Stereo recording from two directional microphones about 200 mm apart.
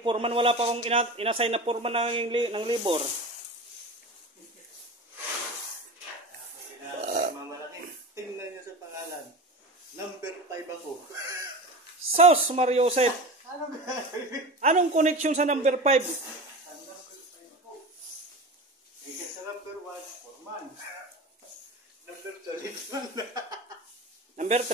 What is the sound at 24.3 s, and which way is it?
Speech, 35° right (ahead or behind).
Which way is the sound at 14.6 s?
35° right (ahead or behind).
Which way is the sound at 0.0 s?
25° right (ahead or behind).